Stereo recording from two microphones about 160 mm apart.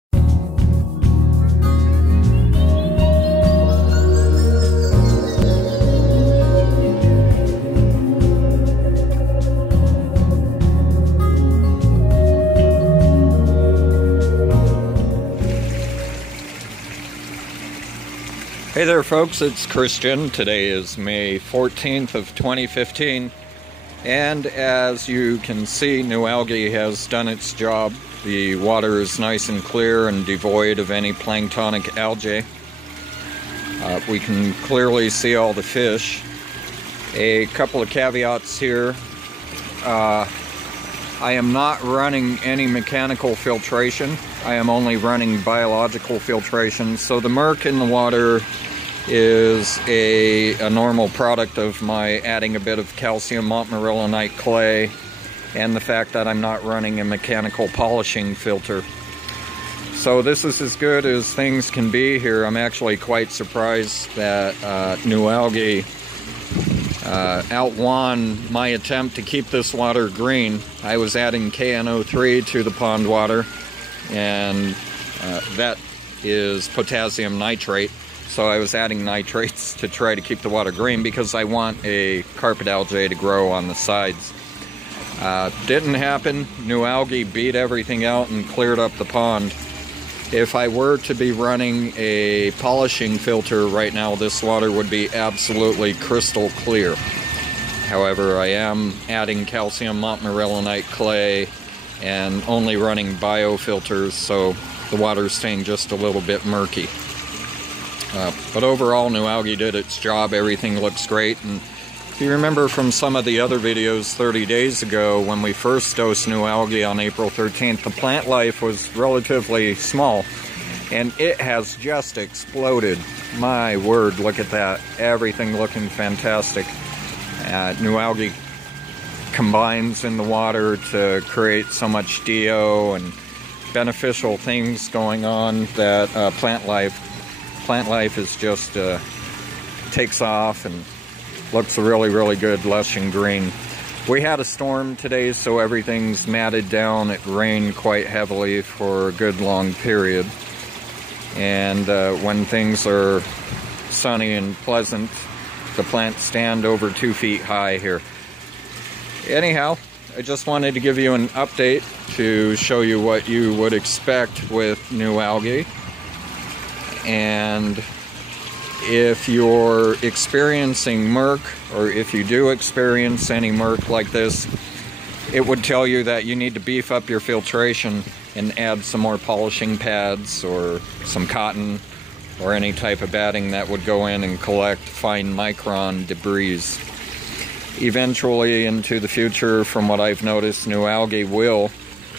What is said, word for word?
Hey there folks, it's Christian. Today is May fourteenth of twenty fifteen, and as you can see, New Algae has done its job. The water is nice and clear and devoid of any planktonic algae. Uh, we can clearly see all the fish. A couple of caveats here. Uh, I am not running any mechanical filtration. I am only running biological filtration, so the murk in the water is a, a normal product of my adding a bit of calcium montmorillonite clay and the fact that I'm not running a mechanical polishing filter. So this is as good as things can be here. I'm actually quite surprised that uh, New Algae uh, outwon my attempt to keep this water green. I was adding K N O three to the pond water, and uh, that is potassium nitrate. So I was adding nitrates to try to keep the water green because I want a carpet algae to grow on the sides. Uh, didn't happen. New Algae beat everything out and cleared up the pond. If I were to be running a polishing filter right now, this water would be absolutely crystal clear. However, I am adding calcium montmorillonite clay and only running biofilters, so the water's staying just a little bit murky. Uh, but overall, New Algae did its job. Everything looks great. And if you remember from some of the other videos thirty days ago, when we first dosed New Algae on April thirteenth, the plant life was relatively small, and it has just exploded. My word, look at that. Everything looking fantastic. Uh, New Algae combines in the water to create so much D O and beneficial things going on that uh, plant life plant life is just uh, takes off and looks really really good, lush and green. We had a storm today, so everything's matted down. It rained quite heavily for a good long period, and uh, when things are sunny and pleasant, the plants stand over two feet high here. Anyhow, I just wanted to give you an update to show you what you would expect with New Algae. And if you're experiencing murk, or if you do experience any murk like this, it would tell you that you need to beef up your filtration and add some more polishing pads or some cotton or any type of batting that would go in and collect fine micron debris. Eventually, into the future, from what I've noticed, New Algae will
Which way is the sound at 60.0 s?
10° left (ahead or behind).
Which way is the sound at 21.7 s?
Centre (ahead or behind).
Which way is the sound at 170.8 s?
Centre (ahead or behind).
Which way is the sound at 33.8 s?
5° right (ahead or behind).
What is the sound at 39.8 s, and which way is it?
Speech, 5° left (ahead or behind).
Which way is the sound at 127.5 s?
15° left (ahead or behind).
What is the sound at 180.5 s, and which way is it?
Speech, 15° right (ahead or behind).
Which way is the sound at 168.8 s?
5° left (ahead or behind).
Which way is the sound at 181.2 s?
Centre (ahead or behind).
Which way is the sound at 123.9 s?
Centre (ahead or behind).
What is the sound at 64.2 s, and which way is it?
Speech, centre (ahead or behind).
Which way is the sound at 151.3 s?
10° left (ahead or behind).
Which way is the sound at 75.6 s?
10° left (ahead or behind).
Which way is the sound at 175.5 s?
5° left (ahead or behind).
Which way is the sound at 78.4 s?
10° left (ahead or behind).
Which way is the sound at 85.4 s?
Centre (ahead or behind).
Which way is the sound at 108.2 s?
5° left (ahead or behind).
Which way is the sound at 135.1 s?
30° left (ahead or behind).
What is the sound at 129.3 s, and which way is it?
Speech, 10° left (ahead or behind).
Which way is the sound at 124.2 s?
10° left (ahead or behind).